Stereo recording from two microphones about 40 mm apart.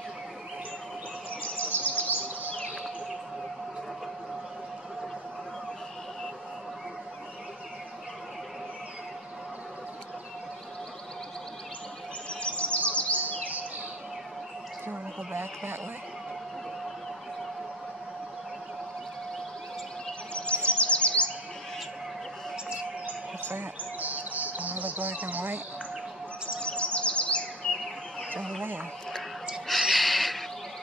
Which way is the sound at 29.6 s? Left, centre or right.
Centre.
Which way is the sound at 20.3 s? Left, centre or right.
Left.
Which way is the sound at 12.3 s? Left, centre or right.
Left.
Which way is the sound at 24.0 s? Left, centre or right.
Right.